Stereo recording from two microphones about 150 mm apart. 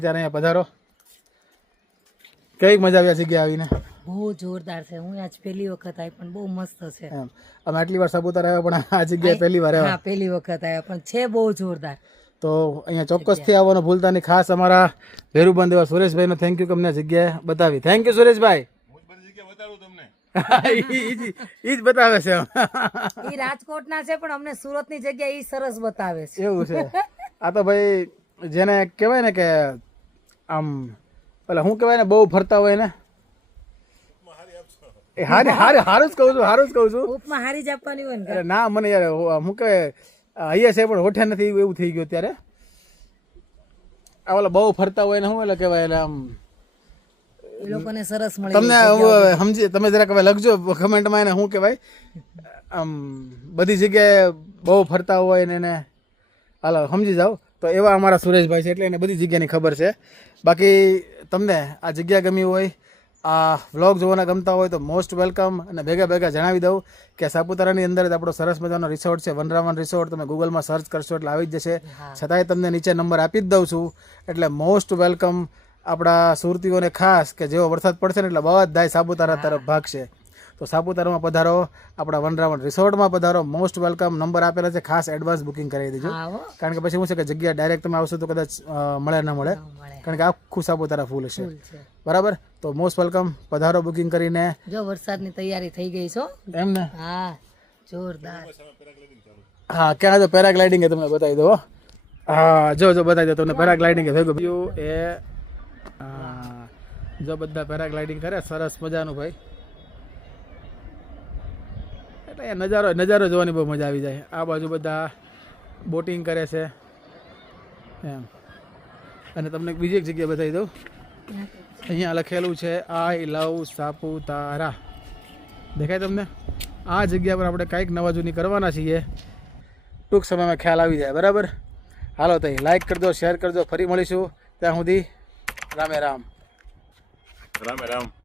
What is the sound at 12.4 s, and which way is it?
Speech, 25° left (ahead or behind).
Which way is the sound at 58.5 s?
55° right (ahead or behind).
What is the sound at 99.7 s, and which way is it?
Speech, 20° left (ahead or behind).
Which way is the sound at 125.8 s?
5° left (ahead or behind).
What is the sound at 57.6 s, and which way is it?
Speech, 10° left (ahead or behind).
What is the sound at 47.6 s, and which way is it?
Speech, 15° right (ahead or behind).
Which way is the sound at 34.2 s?
15° left (ahead or behind).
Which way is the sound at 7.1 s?
20° left (ahead or behind).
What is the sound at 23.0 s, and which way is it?
A woman's voice, 15° left (ahead or behind).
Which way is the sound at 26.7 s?
5° right (ahead or behind).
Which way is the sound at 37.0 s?
10° right (ahead or behind).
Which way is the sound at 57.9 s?
10° right (ahead or behind).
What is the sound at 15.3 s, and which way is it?
A man's voice, 10° right (ahead or behind).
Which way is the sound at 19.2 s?
40° left (ahead or behind).